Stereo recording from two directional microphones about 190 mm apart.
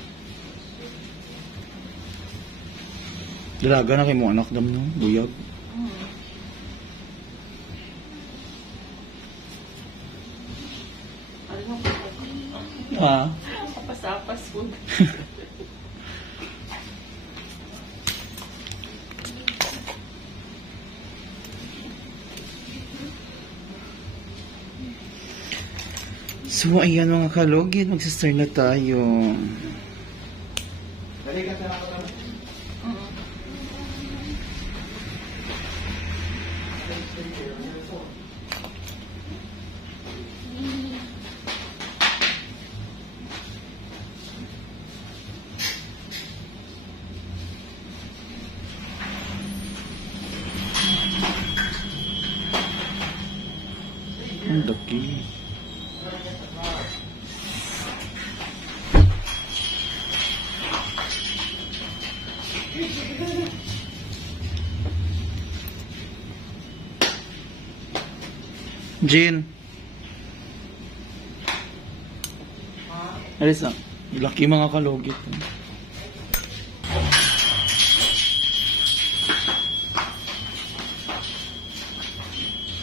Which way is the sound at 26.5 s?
50° right (ahead or behind).